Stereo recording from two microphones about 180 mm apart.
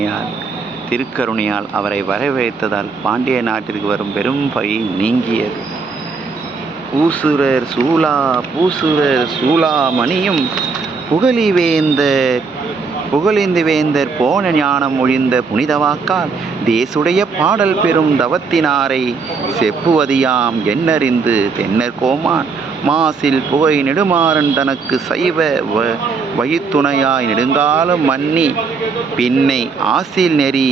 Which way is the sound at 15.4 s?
Centre (ahead or behind).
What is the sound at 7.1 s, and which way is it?
Speech, 5° left (ahead or behind).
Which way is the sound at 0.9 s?
5° left (ahead or behind).